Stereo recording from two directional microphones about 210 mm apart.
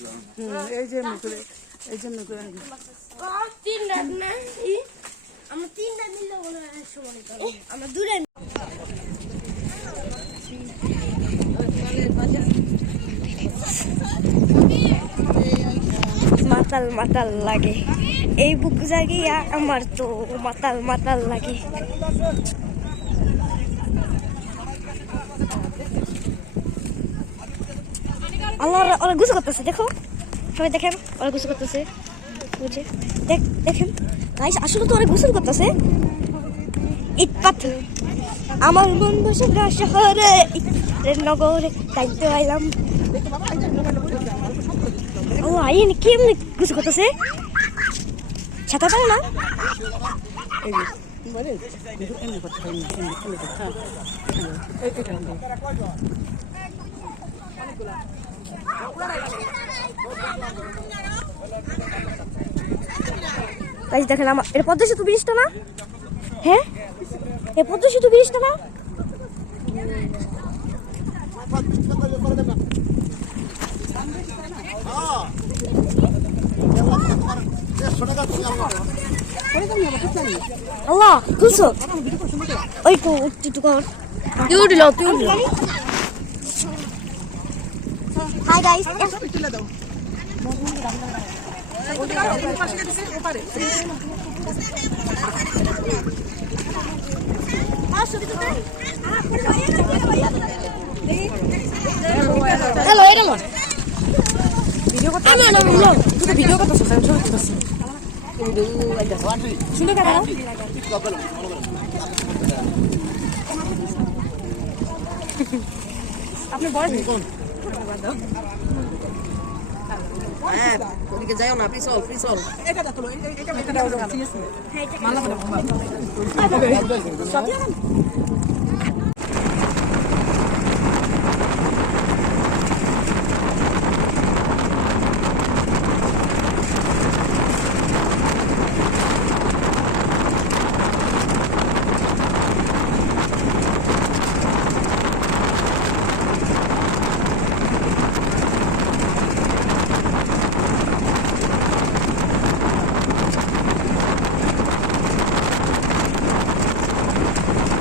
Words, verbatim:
এই যে মুখে এই জন্য করে তিন রাত না আমরা তিন রাত নিলে বলে সময় তো আমরা দূরে মাতাল মাতাল লাগে এই বুক জাগিয়া আমার তো মাতাল মাতাল লাগে আল্লাহ ওরা গুছু করতেছে দেখো সবাই দেখেন ওরা গোসল করতেছে বুঝে দেখ দেখেন গাইস আসলে তো ওরা গোসল করতেছে ইট পাথর আমার মন বসে না শহরে রে নগরে তাইতে আইলাম ও আইন কেমনে গোসল করতেছে ছাতা পাও না এই মানে কিন্তু এমনি করতে হয় না এমনি করতে হ্যাঁ এই এটা গাইস দেখেন আমার এটা পদ্মা সেতু ব্রিজটা না হ্যাঁ এই পদ্মা সেতু ব্রিজটা না আল্লাহ তুলছো ওই তো একটু কর তুই উঠলো তুই উঠলো হাই গাইস তুলে দাও হ্যালো এটা না ভিডিও করতে আমি না বললো তুই ভিডিও করতেছিস আমি ছবি তুলছি শুনে কাটা আপনি বলেন কোন হ্যাঁ ওদিকে যাও না পিছল পিছল এটা দাও এটা এটা দাও সিরিয়াসলি মালা করে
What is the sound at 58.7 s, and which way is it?
Speech, 10° left (ahead or behind).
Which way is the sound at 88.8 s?
25° left (ahead or behind).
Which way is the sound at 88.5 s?
15° left (ahead or behind).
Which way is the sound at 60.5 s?
55° left (ahead or behind).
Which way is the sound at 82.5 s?
Centre (ahead or behind).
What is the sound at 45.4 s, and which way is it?
Speech, 5° left (ahead or behind).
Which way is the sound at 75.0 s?
10° right (ahead or behind).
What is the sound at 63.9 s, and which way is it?
Speech, 10° left (ahead or behind).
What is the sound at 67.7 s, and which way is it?
Speech, 30° left (ahead or behind).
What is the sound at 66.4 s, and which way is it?
Speech, 35° left (ahead or behind).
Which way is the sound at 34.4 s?
15° right (ahead or behind).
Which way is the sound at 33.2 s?
5° right (ahead or behind).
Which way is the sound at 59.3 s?
55° left (ahead or behind).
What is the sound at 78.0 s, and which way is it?
Speech, 30° left (ahead or behind).